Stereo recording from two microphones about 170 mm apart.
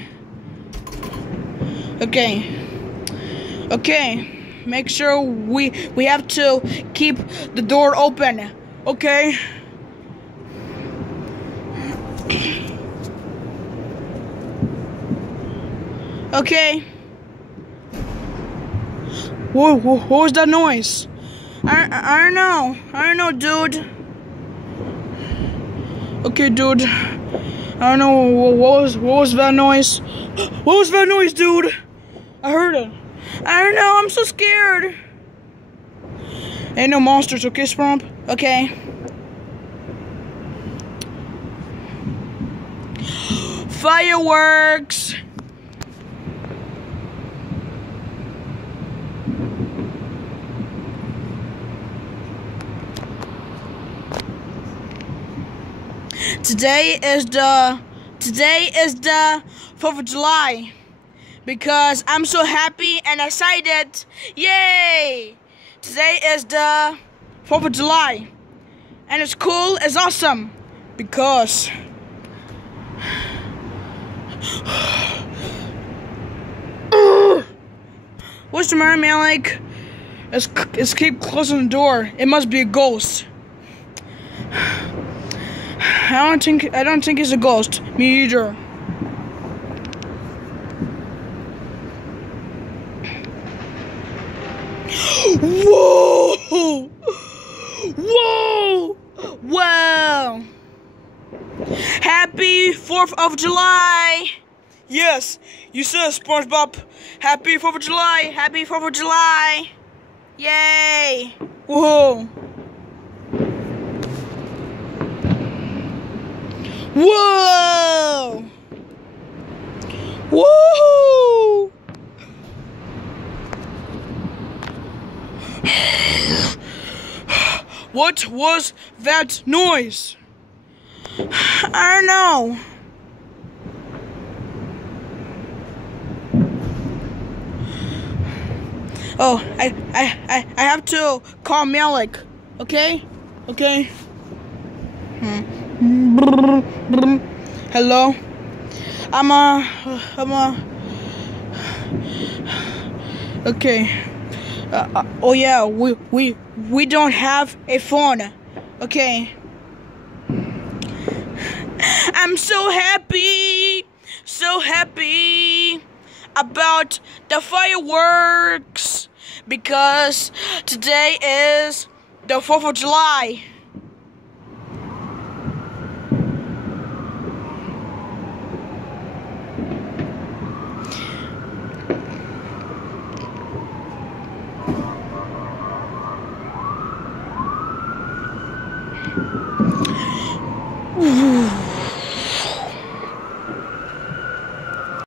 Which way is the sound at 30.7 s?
15° right (ahead or behind).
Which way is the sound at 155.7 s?
30° right (ahead or behind).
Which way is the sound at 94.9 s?
5° right (ahead or behind).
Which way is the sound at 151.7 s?
25° right (ahead or behind).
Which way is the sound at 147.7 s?
15° right (ahead or behind).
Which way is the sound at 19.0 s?
25° right (ahead or behind).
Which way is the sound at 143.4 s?
45° right (ahead or behind).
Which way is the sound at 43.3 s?
5° right (ahead or behind).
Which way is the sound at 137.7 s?
10° right (ahead or behind).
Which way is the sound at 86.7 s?
5° right (ahead or behind).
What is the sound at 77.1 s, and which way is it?
Throat clearing, 10° right (ahead or behind).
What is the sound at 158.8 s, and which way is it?
A woman's voice, 20° right (ahead or behind).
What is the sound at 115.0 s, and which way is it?
Vehicle, centre (ahead or behind).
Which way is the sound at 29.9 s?
45° right (ahead or behind).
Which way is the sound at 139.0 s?
10° right (ahead or behind).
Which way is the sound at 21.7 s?
25° right (ahead or behind).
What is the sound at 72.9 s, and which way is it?
Gasp, 20° right (ahead or behind).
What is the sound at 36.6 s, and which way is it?
A woman's voice, 15° right (ahead or behind).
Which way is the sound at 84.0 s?
10° right (ahead or behind).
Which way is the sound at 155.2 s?
10° right (ahead or behind).